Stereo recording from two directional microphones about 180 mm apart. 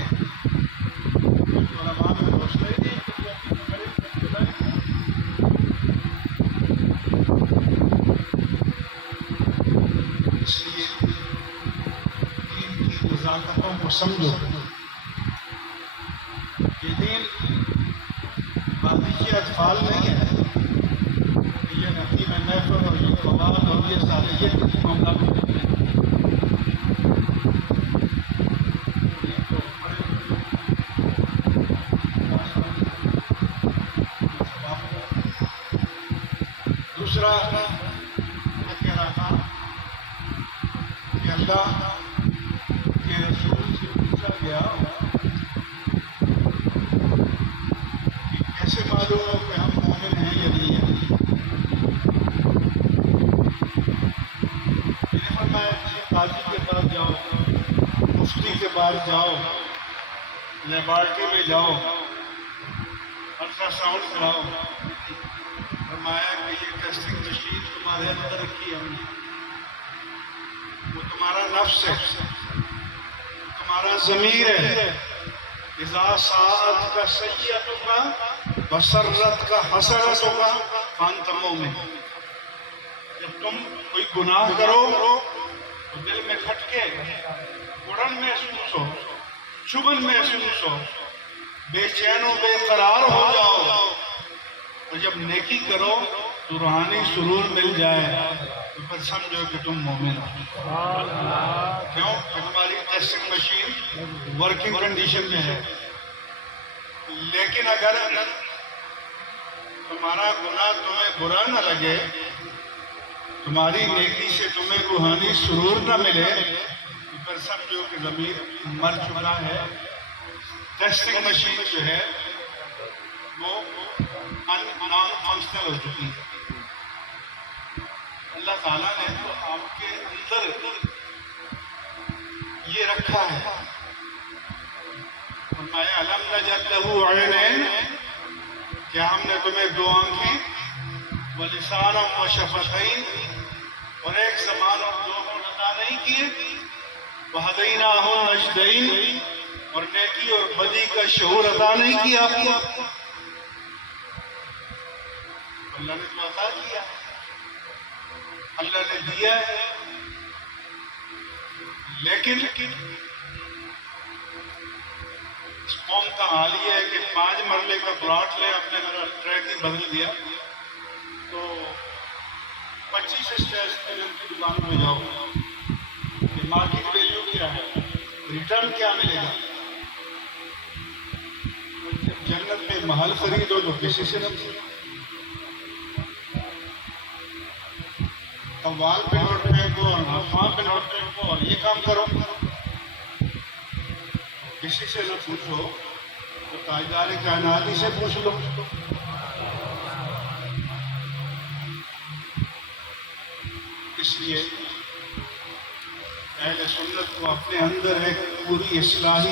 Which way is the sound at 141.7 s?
45° left (ahead or behind).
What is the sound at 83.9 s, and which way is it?
A man's voice, 45° left (ahead or behind).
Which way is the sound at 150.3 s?
45° left (ahead or behind).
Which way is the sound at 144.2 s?
45° left (ahead or behind).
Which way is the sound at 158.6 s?
45° left (ahead or behind).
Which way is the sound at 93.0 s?
45° left (ahead or behind).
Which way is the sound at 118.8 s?
45° left (ahead or behind).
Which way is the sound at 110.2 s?
45° left (ahead or behind).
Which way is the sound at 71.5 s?
50° left (ahead or behind).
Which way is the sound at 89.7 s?
45° left (ahead or behind).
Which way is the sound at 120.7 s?
45° left (ahead or behind).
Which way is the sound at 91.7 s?
45° left (ahead or behind).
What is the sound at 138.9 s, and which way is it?
A man's voice, 45° left (ahead or behind).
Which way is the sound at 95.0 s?
45° left (ahead or behind).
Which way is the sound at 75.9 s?
50° left (ahead or behind).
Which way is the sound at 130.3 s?
45° left (ahead or behind).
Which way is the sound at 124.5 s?
45° left (ahead or behind).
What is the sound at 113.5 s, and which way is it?
A man's voice, 45° left (ahead or behind).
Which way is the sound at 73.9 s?
50° left (ahead or behind).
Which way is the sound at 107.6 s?
45° left (ahead or behind).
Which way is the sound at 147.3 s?
45° left (ahead or behind).